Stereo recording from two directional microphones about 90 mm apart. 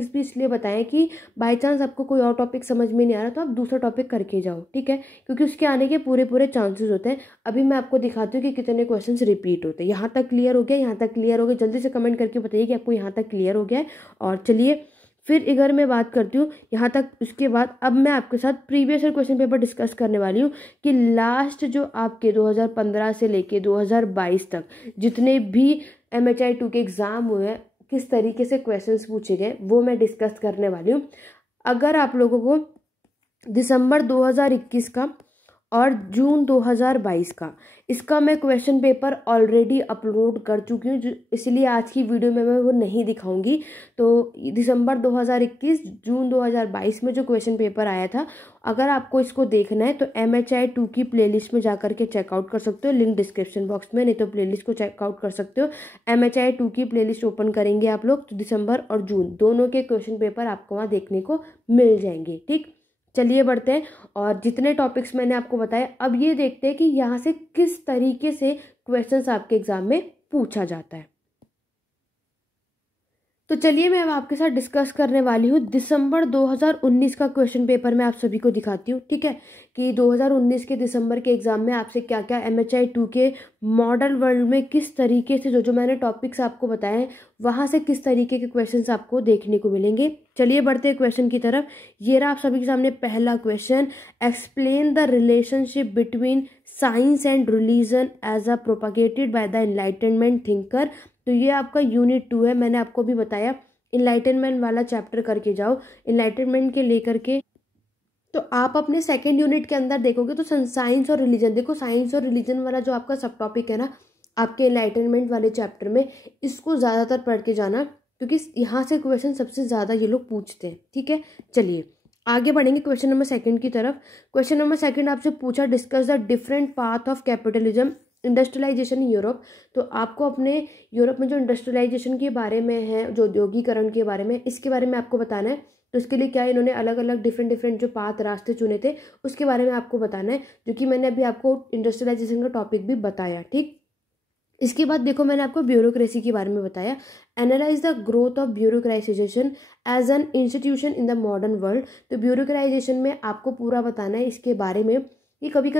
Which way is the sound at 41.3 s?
30° left (ahead or behind).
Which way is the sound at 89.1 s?
20° left (ahead or behind).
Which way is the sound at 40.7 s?
15° left (ahead or behind).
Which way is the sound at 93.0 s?
35° left (ahead or behind).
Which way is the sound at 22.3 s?
15° left (ahead or behind).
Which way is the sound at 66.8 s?
25° left (ahead or behind).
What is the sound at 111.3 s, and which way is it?
A woman's voice, 35° left (ahead or behind).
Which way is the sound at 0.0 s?
25° left (ahead or behind).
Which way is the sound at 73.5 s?
30° left (ahead or behind).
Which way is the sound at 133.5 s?
35° left (ahead or behind).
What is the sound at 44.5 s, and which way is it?
A woman's voice, 25° left (ahead or behind).